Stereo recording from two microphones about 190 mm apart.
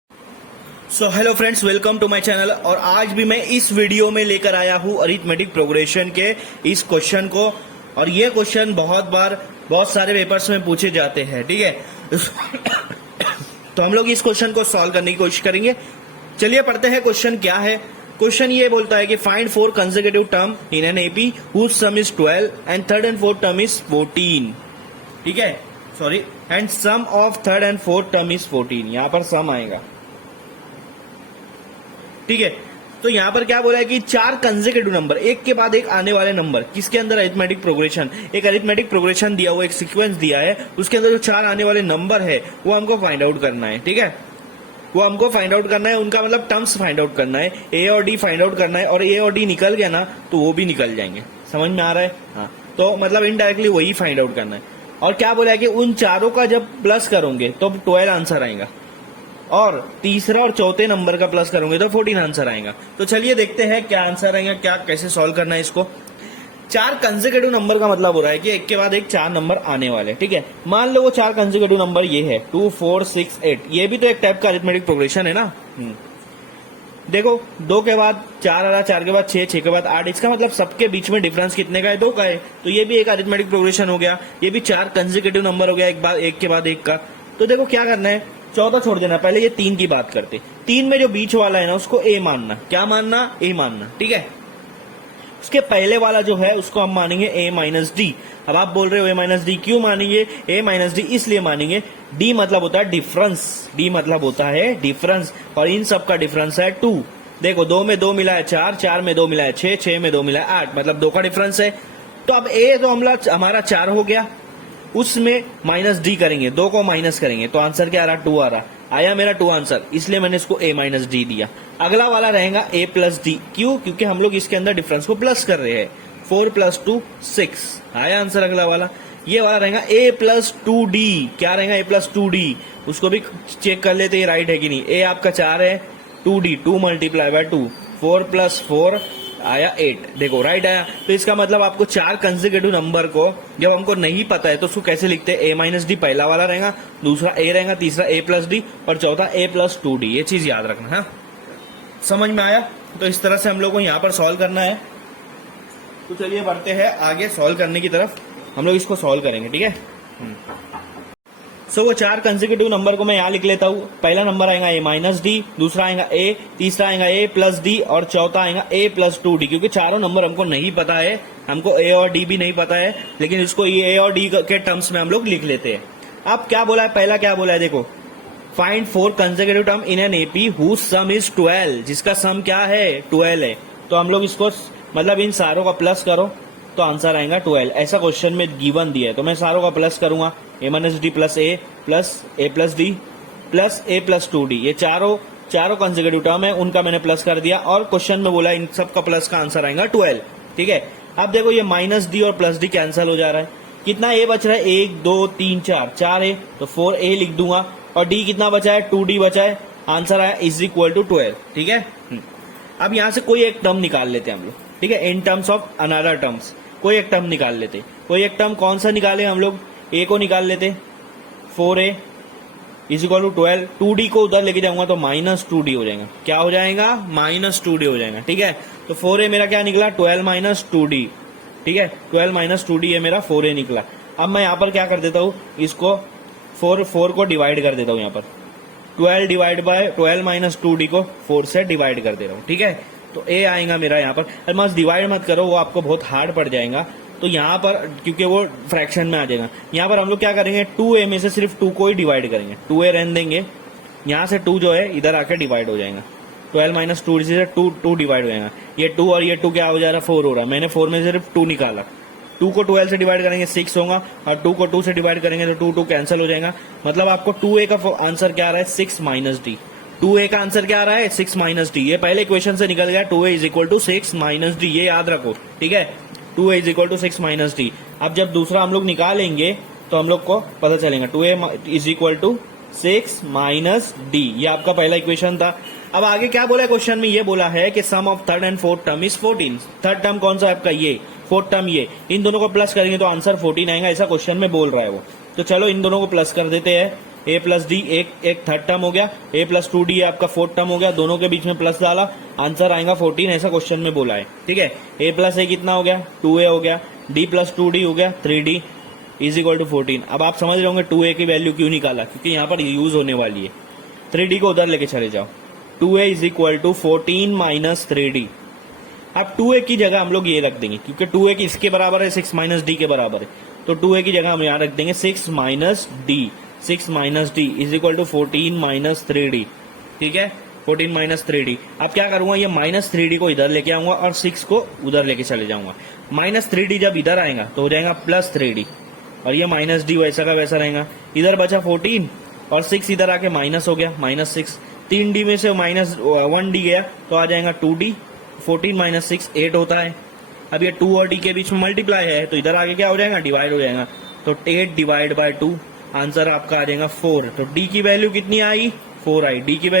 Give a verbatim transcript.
So hello friends, welcome to my channel. और आज भी मैं इस वीडियो में लेकर आया हूं अरिथमेटिक प्रोग्रेशन के इस क्वेश्चन को। और ये क्वेश्चन बहुत बार बहुत सारे पेपर्स में पूछे जाते हैं, ठीक है। तो हम लोग इस क्वेश्चन को सॉल्व करने की कोशिश करेंगे। चलिए पढ़ते हैं क्वेश्चन क्या है। क्वेश्चन ये बोलता है कि find four consecutive term in an AP whose sum is twelve and third and fourth term is fourteen, ठीक है। Sorry, and some of third and fourth term is fourteen. यहां पर सम आएगा, ठीक है। तो यहां पर क्या बोला है कि चार कंसेक्यूटिव नंबर, एक के बाद एक आने वाले नंबर, किसके अंदर अरिथमेटिक प्रोग्रेशन, एक अरिथमेटिक प्रोग्रेशन दिया हुआ, एक सीक्वेंस दिया है, उसके अंदर जो चार आने वाले नंबर है वो हमको फाइंड आउट करना है, ठीक है। वो हमको फाइंड आउट करना है, उनका मतलब टर्म्स फाइंड आउट करना है, ए और डी फाइंड आउट करना है। और ए और डी निकल गया ना तो वो भी निकल जाएंगे, समझ में आ रहा है। हाँ, तो मतलब इनडायरेक्टली वही फाइंड आउट करना है। और क्या बोला है कि उन चारों का जब प्लस करोगे तो ट्वेल्व आंसर आएगा, और तीसरा और चौथे नंबर का प्लस करोगे तो फोर्टीन आंसर आएगा। तो चलिए देखते हैं क्या आंसर आएगा, क्या कैसे सॉल्व करना है इसको। चार कंसेक्यूटिव नंबर का मतलब हो रहा है कि एक के बाद एक चार नंबर आने वाले, ठीक है। मान लो वो चार कंसेक्यूटिव नंबर ये है टू फोर सिक्स एट, ये भी तो एक टाइप का अरिथमेटिक प्रोग्रेशन है ना। देखो, दो के बाद चार आ रहा, चार के बाद छह, छह के बाद आठ, इसका मतलब सबके बीच में डिफरेंस कितने का है, दो का है। तो ये भी एक अरिथमेटिक प्रोग्रेशन हो गया, ये भी चार कंसेक्यूटिव नंबर हो गया, एक बाद एक के बाद एक का। तो देखो क्या करना है, चौथा छोड़ देना, पहले ये तीन की बात करते। तीन में जो बीच वाला है ना उसको ए मानना, क्या मानना, ए मानना, ठीक है। उसके पहले वाला जो है उसको हम मानेंगे ए माइनस डी। अब आप बोल रहे हो ए माइनस डी क्यों मानेंगे, ए माइनस डी इसलिए मानेंगे, डी मतलब होता है डिफरेंस, डी मतलब होता है डिफरेंस, और इन सब का डिफरेंस है टू। देखो, दो में दो मिला है चार, चार में दो मिला है छह, छह में दो मिला है आठ, मतलब दो का डिफरेंस है। तो अब ए तो हमारा चार हो गया, उसमें माइनस डी करेंगे, दो को माइनस करेंगे तो आंसर क्या आ रहा, टू आ रहा। आया मेरा टू आंसर, इसलिए मैंने इसको ए माइनस डी दिया। अगला वाला रहेगा ए प्लस डी, क्यों, क्योंकि हम लोग इसके अंदर डिफरेंस को प्लस कर रहे हैं। फोर प्लस टू सिक्स, आया आंसर अगला वाला। ये वाला रहेगा ए प्लस टू डी, क्या रहेगा, ए प्लस टू डी। उसको भी चेक कर लेते हैं राइट है कि नहीं। ए आपका चार है, to D to multiply by two, four plus four आया एट, देखो राइट आया। तो इसका मतलब आपको चार कंसेक्यूटिव नंबर को जब हमको नहीं पता है तो उसको कैसे लिखते हैं, ए माइनस डी पहला वाला रहेगा, दूसरा ए रहेगा, तीसरा ए प्लस डी और चौथा ए प्लस टू डी। ये चीज याद रखना है, समझ में आया। तो इस तरह से हम लोग को यहाँ पर सॉल्व करना है। तो चलिए बढ़ते हैं आगे सॉल्व करने की तरफ, हम लोग इसको सॉल्व करेंगे, ठीक है। सो so, वो चार कंसेक्यूटिव नंबर को मैं यहाँ लिख लेता हूँ। पहला नंबर आएगा ए माइनस डी, दूसरा आएगा ए, तीसरा आएगा ए प्लस डी और चौथा आएगा ए प्लस टू डी। क्योंकि चारों नंबर हमको नहीं पता है, हमको ए और डी भी नहीं पता है, लेकिन इसको ये ए और डी के टर्म्स में हम लोग लिख लेते हैं। अब क्या बोला है, पहला क्या बोला है, देखो find four consecutive term in an AP whose sum is twelve, जिसका सम क्या है, ट्वेल्व है। तो हम लोग इसको मतलब इन सारों का प्लस करो तो आंसर आएगा ट्वेल्व। ऐसा क्वेश्चन में गिवन दिया है तो मैं सारों का प्लस करूंगा, ए माइनस डी प्लस ए प्लस ए प्लस डी प्लस ए प्लस टू डी, ये चारों चारों कंसेक्यूटिव टर्म है, उनका मैंने प्लस कर दिया और क्वेश्चन में बोला इन सब का प्लस का आंसर आएगा ट्वेल्व। ठीक है, अब देखो ये माइनस डी और प्लस डी कैंसिल हो जा रहा है, कितना ए बच रहा है, एक दो तीन चार, चार ए तो फोर ए लिख दूंगा और डी कितना बचा है, टू डी बचा है, आंसर आया इज इक्वल टू ट्वेल्व। ठीक है, अब यहां से कोई एक टर्म निकाल लेते हैं हम लोग। ठीक है, in terms of another terms कोई एक टर्म निकाल लेते, कोई एक टर्म कौन सा निकाले हम लोग, ए को निकाल लेते, four A is equal to twelve, to D को उधर लेके जाऊंगा तो माइनस टू डी हो जाएगा, क्या हो जाएगा, माइनस टू डी हो जाएगा। ठीक है, तो फोर ए मेरा क्या निकला, ट्वेल्व माइनस टू डी। ठीक है, ट्वेल्व माइनस टू डी ये मेरा फोर ए निकला। अब मैं यहाँ पर क्या कर देता हूँ, इसको फोर फोर को डिवाइड कर देता हूँ, यहाँ पर twelve divide by twelve minus two D को फोर से डिवाइड कर दे रहा हूँ। ठीक है, तो ए आएगा मेरा यहाँ पर, मस्त डिवाइड मत करो, वो आपको बहुत हार्ड पड़ जाएगा, तो यहाँ पर क्योंकि वो फ्रैक्शन में आ जाएगा, यहाँ पर हम लोग क्या करेंगे, टू ए में से सिर्फ टू को ही डिवाइड करेंगे, टू ए रहने देंगे, यहाँ से टू जो है इधर आके डिवाइड हो जाएगा, ट्वेल्व माइनस टू से टू टू डिवाइड हो जाएगा, ये टू और ये टू क्या हो जा रहा है, फोर हो रहा है, मैंने फोर में सिर्फ टू निकाला, टू को ट्वेल्व से डिवाइड करेंगे सिक्स होगा और टू को टू से डिवाइड करेंगे तो टू टू कैंसिल हो जाएगा, मतलब आपको टू ए का आंसर क्या आ रहा है, सिक्स माइनस डी। टू ए का आंसर क्या आ रहा है, सिक्स माइनस डी, ये पहले इक्वेशन से निकल गया, to A is equal to six minus D, ये याद रखो। ठीक है, to A is equal to six minus D. अब जब दूसरा हम लोग निकालेंगे तो हम लोग को पता चलेगा to A is equal to six minus D, ये आपका पहला इक्वेशन था। अब आगे क्या बोला है क्वेश्चन में, ये बोला है कि सम of third and fourth term is fourteen. Third term कौन सा है आपका, ये, फोर्थ टर्म ये, इन दोनों को प्लस करेंगे तो आंसर फोर्टीन आएगा, ऐसा क्वेश्चन में बोल रहा है वो। तो चलो इन दोनों को प्लस कर देते हैं, ए प्लस डी एक एक थर्ड टर्म हो गया, ए प्लस टू डी आपका फोर्थ टर्म हो गया, दोनों के बीच में प्लस डाला, आंसर आएगा फोर्टीन, ऐसा क्वेश्चन में बोला है। ठीक है, ए प्लस ए कितना हो गया, टू ए हो गया, डी प्लस टू डी हो गया, three D is equal to fourteen. अब आप समझ रहे होंगे टू ए की वैल्यू क्यों निकाला, क्योंकि यहाँ पर यूज होने वाली है। थ्री डी को उधर लेके चले जाओ, to A is equal to fourteen minus three D. अब टू ए की जगह हम लोग ये रख देंगे, क्योंकि टू ए की इसके बराबर है, सिक्स माइनस डी के बराबर है, तो टू ए की जगह हम यहाँ रख देंगे six minus D, six minus D is equal to fourteen minus three D. ठीक है, फोर्टीन माइनस थ्री डी। अब क्या करूंगा, ये माइनस थ्री डी को इधर लेके आऊंगा और सिक्स को उधर लेके चले जाऊंगा। माइनस थ्री डी जब इधर आएगा तो हो जाएगा प्लस थ्री डी और ये माइनस डी वैसा का वैसा रहेगा। इधर बचा फोर्टीन और सिक्स इधर आके माइनस हो गया, माइनस सिक्स, तीन डी में से माइनस वन डी गया तो आ जाएगा to D, fourteen minus six eight होता है। अब ये टू और डी के बीच में मल्टीप्लाई है तो इधर आगे क्या हो जाएगा, डिवाइड हो जाएगा, तो eight divide by two, answer आपका आ जाएगा फोर। तो डी की वैल्यू कितनी आई, फोर आई, डी की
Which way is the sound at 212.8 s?
60° right (ahead or behind).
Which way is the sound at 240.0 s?
45° right (ahead or behind).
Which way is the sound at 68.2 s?
55° right (ahead or behind).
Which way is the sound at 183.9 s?
30° right (ahead or behind).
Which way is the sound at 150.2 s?
65° right (ahead or behind).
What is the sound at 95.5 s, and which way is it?
A man's voice, 45° right (ahead or behind).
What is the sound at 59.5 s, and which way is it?
A man's voice, 40° right (ahead or behind).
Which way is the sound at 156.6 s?
50° right (ahead or behind).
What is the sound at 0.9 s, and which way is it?
A man's voice, 65° right (ahead or behind).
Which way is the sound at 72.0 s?
40° right (ahead or behind).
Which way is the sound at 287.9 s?
45° right (ahead or behind).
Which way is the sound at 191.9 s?
40° right (ahead or behind).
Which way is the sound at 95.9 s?
45° right (ahead or behind).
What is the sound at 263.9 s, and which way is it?
Speech, 45° right (ahead or behind).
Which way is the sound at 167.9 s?
40° right (ahead or behind).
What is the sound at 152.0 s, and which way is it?
Speech, 75° right (ahead or behind).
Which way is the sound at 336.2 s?
50° right (ahead or behind).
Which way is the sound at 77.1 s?
45° right (ahead or behind).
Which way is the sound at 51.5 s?
40° right (ahead or behind).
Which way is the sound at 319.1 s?
45° right (ahead or behind).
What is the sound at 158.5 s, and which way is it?
A man's voice, 40° right (ahead or behind).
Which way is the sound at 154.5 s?
40° right (ahead or behind).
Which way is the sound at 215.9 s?
45° right (ahead or behind).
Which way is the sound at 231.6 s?
45° right (ahead or behind).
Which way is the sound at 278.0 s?
40° right (ahead or behind).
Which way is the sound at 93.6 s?
50° right (ahead or behind).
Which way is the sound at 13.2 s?
60° right (ahead or behind).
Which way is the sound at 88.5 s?
40° right (ahead or behind).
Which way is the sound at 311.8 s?
50° right (ahead or behind).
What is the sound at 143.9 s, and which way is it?
Speech, 55° right (ahead or behind).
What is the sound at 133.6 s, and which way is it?
Speech, 45° right (ahead or behind).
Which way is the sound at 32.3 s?
60° right (ahead or behind).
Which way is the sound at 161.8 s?
55° right (ahead or behind).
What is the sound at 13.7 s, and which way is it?
A man's voice, 55° right (ahead or behind).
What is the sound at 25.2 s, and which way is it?
A man's voice, 70° right (ahead or behind).